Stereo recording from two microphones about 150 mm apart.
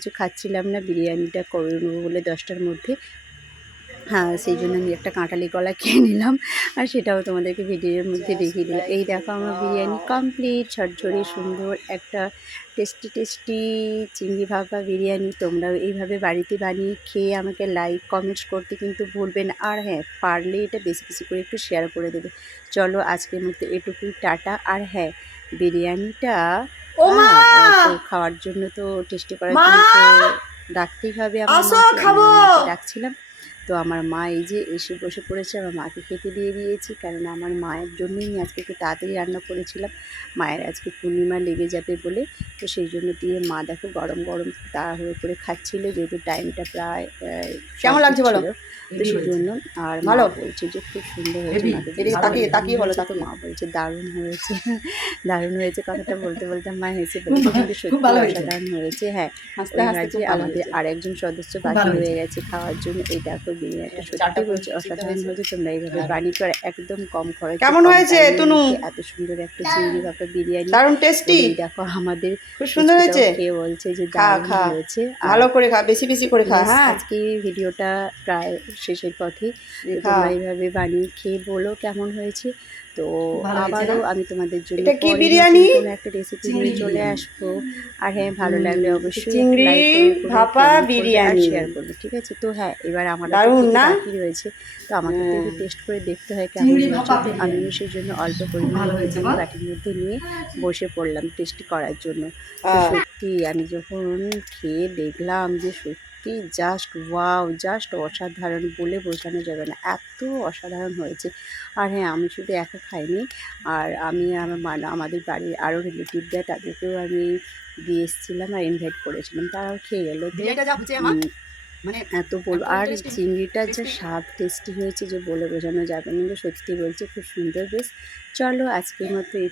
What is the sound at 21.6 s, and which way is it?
Speech, centre (ahead or behind).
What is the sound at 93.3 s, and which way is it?
Speech, 15° left (ahead or behind).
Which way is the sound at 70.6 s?
25° left (ahead or behind).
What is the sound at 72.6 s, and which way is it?
A woman's voice, 25° left (ahead or behind).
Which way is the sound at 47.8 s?
25° left (ahead or behind).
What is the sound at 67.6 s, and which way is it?
A woman's voice, 20° left (ahead or behind).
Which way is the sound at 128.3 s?
5° left (ahead or behind).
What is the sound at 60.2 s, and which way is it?
Speech, 20° left (ahead or behind).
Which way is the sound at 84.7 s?
15° left (ahead or behind).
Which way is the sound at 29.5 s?
20° left (ahead or behind).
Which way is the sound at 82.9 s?
10° left (ahead or behind).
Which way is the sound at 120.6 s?
25° left (ahead or behind).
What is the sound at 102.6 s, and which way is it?
Speech, 25° left (ahead or behind).